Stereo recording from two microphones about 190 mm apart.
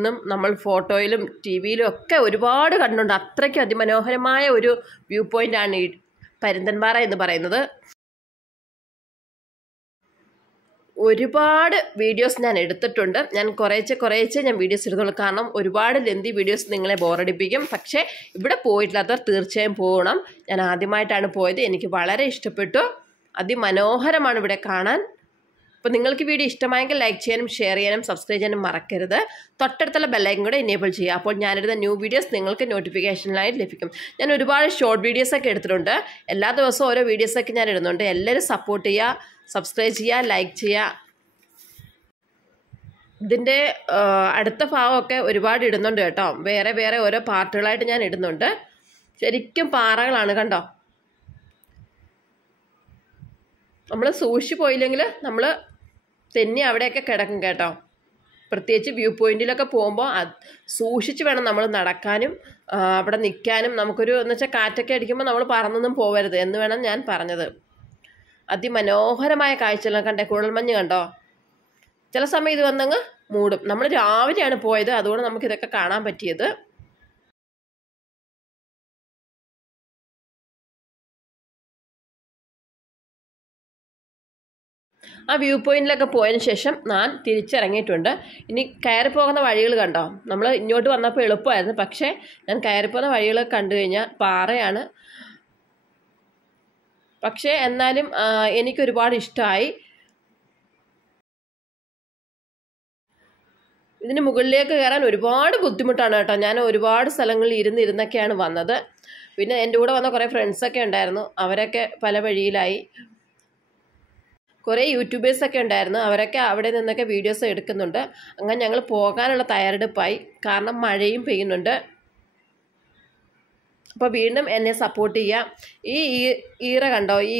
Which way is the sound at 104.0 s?
Centre (ahead or behind).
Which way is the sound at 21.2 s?
Centre (ahead or behind).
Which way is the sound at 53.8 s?
5° left (ahead or behind).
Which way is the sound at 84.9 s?
5° right (ahead or behind).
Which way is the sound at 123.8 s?
10° right (ahead or behind).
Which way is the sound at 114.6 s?
Centre (ahead or behind).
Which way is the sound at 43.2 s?
Centre (ahead or behind).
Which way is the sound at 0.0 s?
Centre (ahead or behind).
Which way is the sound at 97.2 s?
Centre (ahead or behind).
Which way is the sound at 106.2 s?
Centre (ahead or behind).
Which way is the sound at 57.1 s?
5° left (ahead or behind).